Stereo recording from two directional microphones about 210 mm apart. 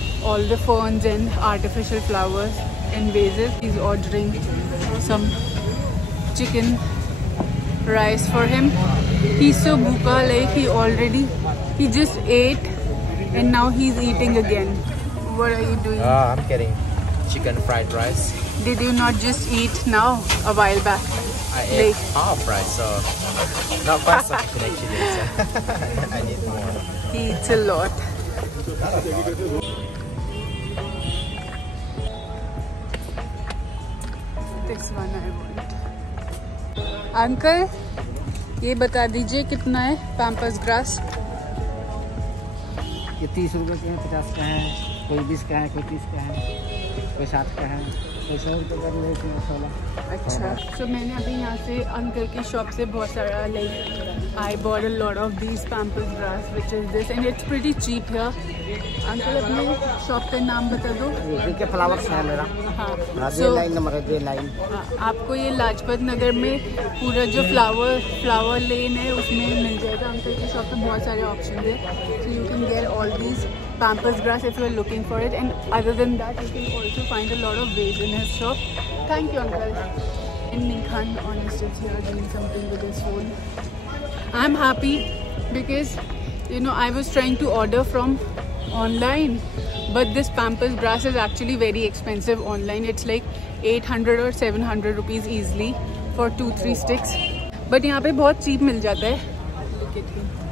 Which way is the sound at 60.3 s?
15° left (ahead or behind).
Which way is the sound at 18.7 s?
15° left (ahead or behind).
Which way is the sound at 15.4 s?
5° left (ahead or behind).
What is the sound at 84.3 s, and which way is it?
Speech, 5° left (ahead or behind).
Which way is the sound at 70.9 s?
20° left (ahead or behind).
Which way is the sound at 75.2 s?
10° right (ahead or behind).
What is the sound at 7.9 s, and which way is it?
Speech, centre (ahead or behind).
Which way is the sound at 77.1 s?
15° left (ahead or behind).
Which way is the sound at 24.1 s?
Centre (ahead or behind).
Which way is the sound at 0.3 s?
10° right (ahead or behind).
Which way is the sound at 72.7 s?
15° left (ahead or behind).